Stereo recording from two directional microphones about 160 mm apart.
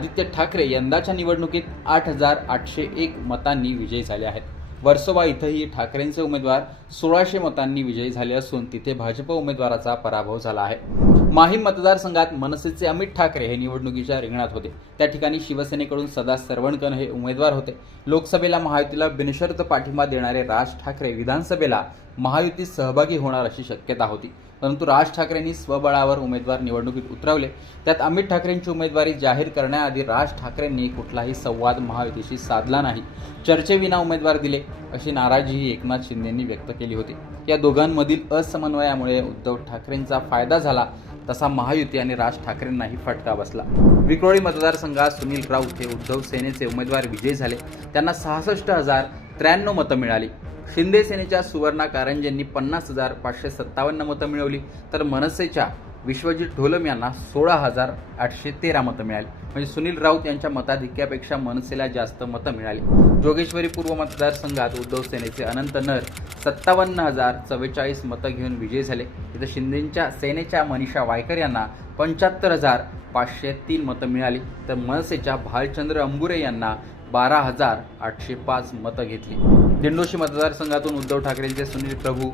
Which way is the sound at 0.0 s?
35° left (ahead or behind).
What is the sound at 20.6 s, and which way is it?
A man's voice, 20° left (ahead or behind).